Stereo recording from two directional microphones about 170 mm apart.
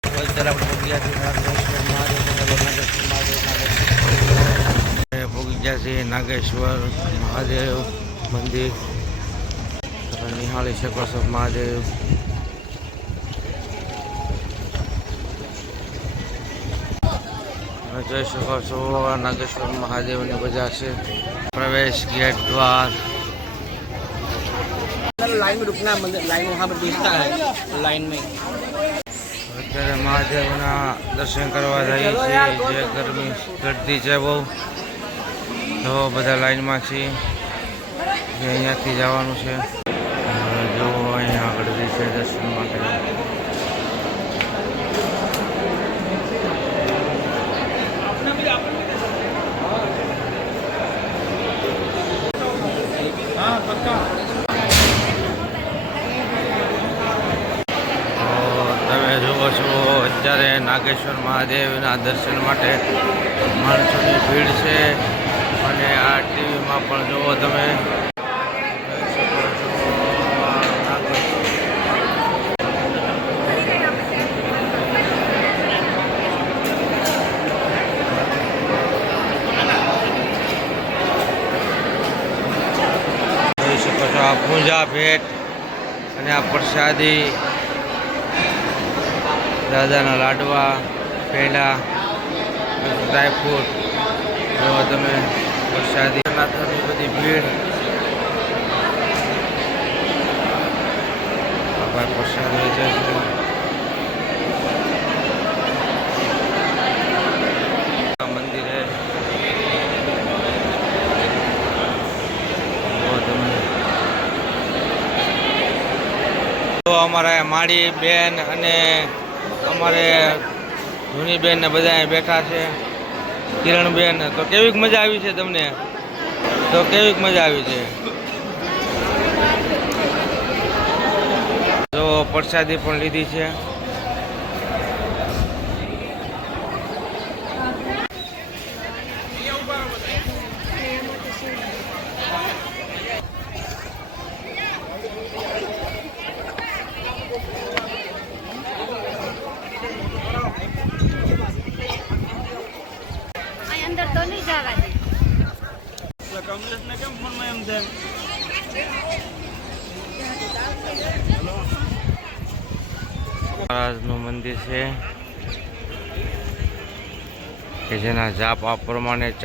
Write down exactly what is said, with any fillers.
પહોંચી ગયા છે નાગેશ્વર મહાદેવ મંદિર. નિહાળી શકો છો મહાદેવ. જોઈ શકો છો નાગેશ્વર મહાદેવની બજાર છે. प्रवेश गेट द्वार. लाइन में रुकना है, लाइन वहाँ पर दिखता है लाइन में. અત્યારે મહાદેવના દર્શન કરવા જઈએ છીએ. જે ગરમી ગળતી છે બહુ, તો બધા લાઈનમાં છીએ. અહીંયાથી જવાનું છે. જો અહીંયા આગળ છે દર્શન માટે. તમે જુઓ છો અત્યારે નાગેશ્વર મહાદેવના દર્શન માટે માણસોની ભીડ છે. અને આ ટીવીમાં પણ જુઓ તમે. આ પૂજા ભેટ અને આ પ્રસાદી, દાદાના લાડવા, પેંડા, ડ્રાયફ્રૂટ, જો તમે પ્રસાદી. નાથની બધી ભીડ. ભાઈ પ્રસાદ વેચે છે. મંદિરે અમારા માળી બેન અને અમારે જૂની બેન ને બધા બેઠા છે. કિરણબેન, તો કેવીક મજા આવી છે તમને? તો કેવીક મજા આવી છે? તો પ્રસાદી પણ લીધી છે. કમલેશને કેમ ફોનમાં એમ છે? મહારાજનું મંદિર છે કે જેના જાપ આ પ્રમાણે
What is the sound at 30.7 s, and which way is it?
Speech, 5° left (ahead or behind).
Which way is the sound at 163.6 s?
5° left (ahead or behind).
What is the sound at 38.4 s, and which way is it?
Speech, 15° left (ahead or behind).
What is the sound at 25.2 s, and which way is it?
Speech, 15° left (ahead or behind).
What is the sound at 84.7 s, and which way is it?
Speech, 5° left (ahead or behind).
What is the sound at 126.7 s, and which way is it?
Speech, centre (ahead or behind).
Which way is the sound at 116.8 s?
5° left (ahead or behind).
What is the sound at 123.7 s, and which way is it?
Speech, 5° left (ahead or behind).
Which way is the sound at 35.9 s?
5° left (ahead or behind).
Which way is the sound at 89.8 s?
5° left (ahead or behind).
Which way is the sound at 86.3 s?
5° left (ahead or behind).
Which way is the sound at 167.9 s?
5° left (ahead or behind).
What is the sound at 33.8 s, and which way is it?
Speech, 5° left (ahead or behind).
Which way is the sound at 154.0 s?
30° left (ahead or behind).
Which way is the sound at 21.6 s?
5° left (ahead or behind).